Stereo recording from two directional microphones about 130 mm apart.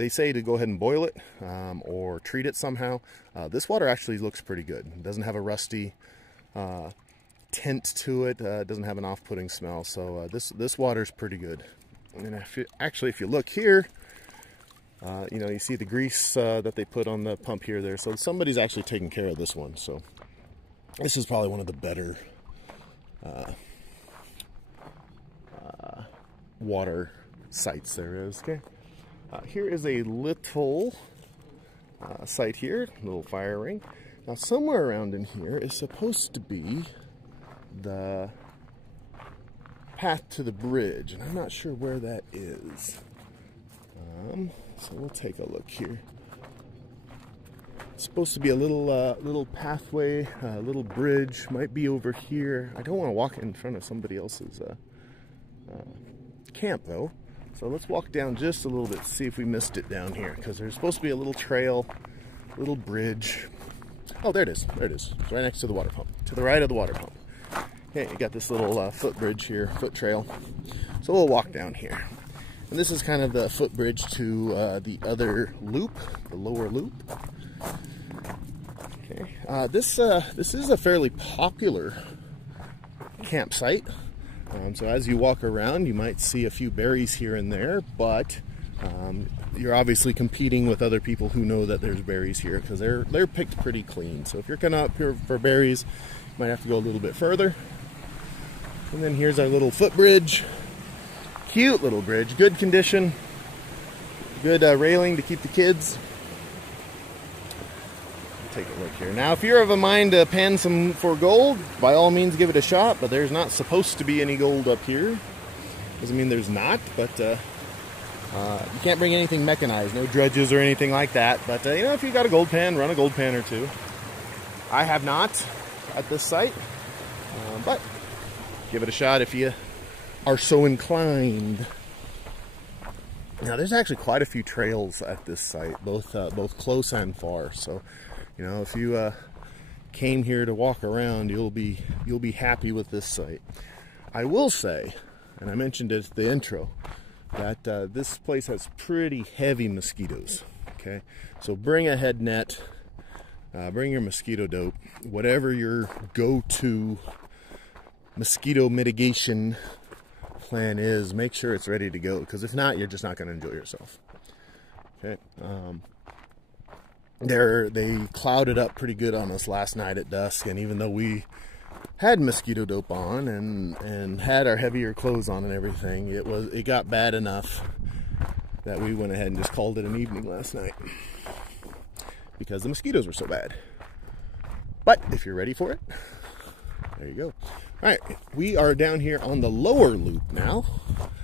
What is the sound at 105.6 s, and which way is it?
Speech, 30° left (ahead or behind).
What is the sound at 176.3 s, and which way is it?
Speech, 55° left (ahead or behind).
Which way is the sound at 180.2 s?
90° left.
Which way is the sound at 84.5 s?
90° left.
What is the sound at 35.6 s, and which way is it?
Speech, 60° left (ahead or behind).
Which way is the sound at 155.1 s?
90° left.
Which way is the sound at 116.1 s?
75° left (ahead or behind).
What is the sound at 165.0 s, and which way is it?
Speech, 55° left (ahead or behind).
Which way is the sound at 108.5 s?
5° left (ahead or behind).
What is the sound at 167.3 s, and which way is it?
Speech, 35° left (ahead or behind).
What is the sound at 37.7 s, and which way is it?
Speech, 30° left (ahead or behind).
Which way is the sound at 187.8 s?
70° left (ahead or behind).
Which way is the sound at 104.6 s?
20° left (ahead or behind).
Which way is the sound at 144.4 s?
45° left (ahead or behind).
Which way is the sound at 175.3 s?
45° left (ahead or behind).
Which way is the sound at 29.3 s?
Centre (ahead or behind).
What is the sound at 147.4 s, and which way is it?
Speech, 50° left (ahead or behind).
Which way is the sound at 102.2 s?
35° left (ahead or behind).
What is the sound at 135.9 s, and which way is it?
Speech, 50° left (ahead or behind).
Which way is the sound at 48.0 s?
50° left (ahead or behind).